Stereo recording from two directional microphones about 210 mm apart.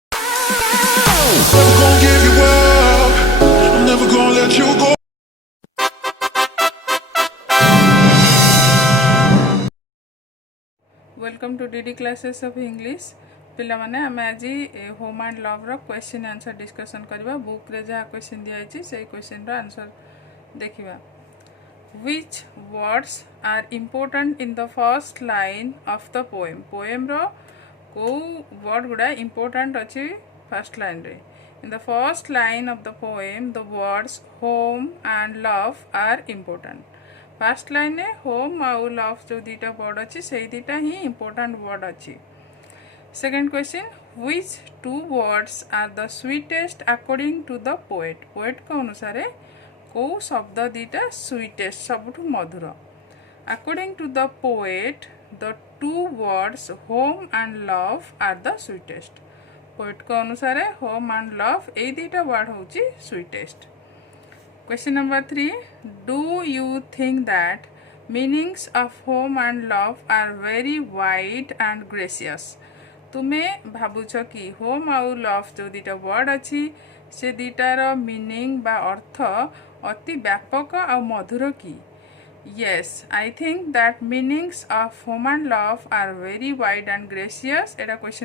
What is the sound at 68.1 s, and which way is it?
A woman's voice, 55° left (ahead or behind).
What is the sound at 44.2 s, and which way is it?
Speech, 55° left (ahead or behind).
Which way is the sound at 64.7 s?
55° left (ahead or behind).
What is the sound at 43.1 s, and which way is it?
A woman's voice, 55° left (ahead or behind).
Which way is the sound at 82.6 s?
55° left (ahead or behind).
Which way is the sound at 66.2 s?
55° left (ahead or behind).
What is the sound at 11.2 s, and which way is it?
A woman's voice, 55° left (ahead or behind).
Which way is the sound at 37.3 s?
55° left (ahead or behind).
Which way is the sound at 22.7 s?
55° left (ahead or behind).